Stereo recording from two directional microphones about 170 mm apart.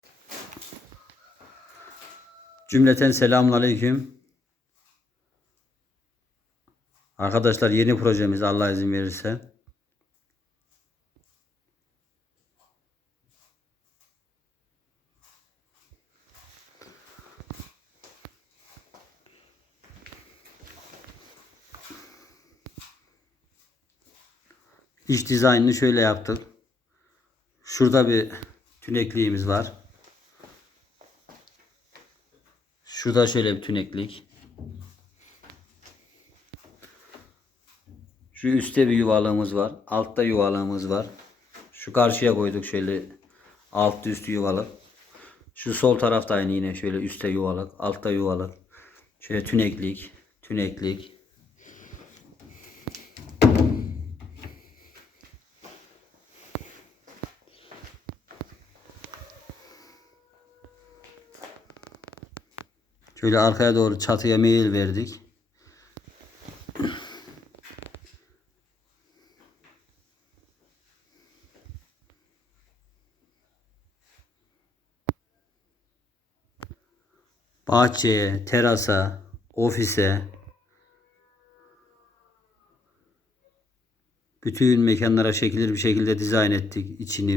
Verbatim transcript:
Cümleten selamünaleyküm. Arkadaşlar yeni projemiz Allah izin verirse. İç dizaynını şöyle yaptık. Şurada bir tünekliğimiz var. Şurada şöyle bir tüneklik. Şu üstte bir yuvalığımız var. Altta yuvalığımız var. Şu karşıya koyduk şöyle alt üstü yuvalık. Şu sol tarafta aynı yine şöyle üstte yuvalık, altta yuvalık. Şöyle tüneklik, tüneklik. Şöyle arkaya doğru çatıya meyil verdik. Bahçeye, terasa, ofise, bütün mekanlara şekilli bir şekilde dizayn ettik içini.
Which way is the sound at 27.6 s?
20° left (ahead or behind).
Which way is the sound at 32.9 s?
20° left (ahead or behind).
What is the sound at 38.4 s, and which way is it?
Speech, 10° left (ahead or behind).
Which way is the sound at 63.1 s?
20° left (ahead or behind).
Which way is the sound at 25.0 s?
20° left (ahead or behind).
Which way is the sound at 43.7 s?
15° left (ahead or behind).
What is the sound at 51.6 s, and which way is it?
Sniff, 50° left (ahead or behind).